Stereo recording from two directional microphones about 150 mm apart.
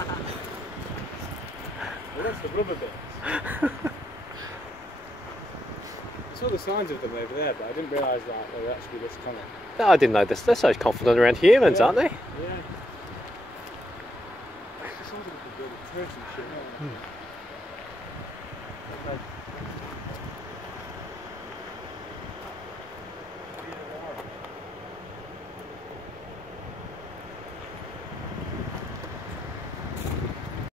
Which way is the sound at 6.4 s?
90° left.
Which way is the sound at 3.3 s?
10° right (ahead or behind).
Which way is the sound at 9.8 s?
Centre (ahead or behind).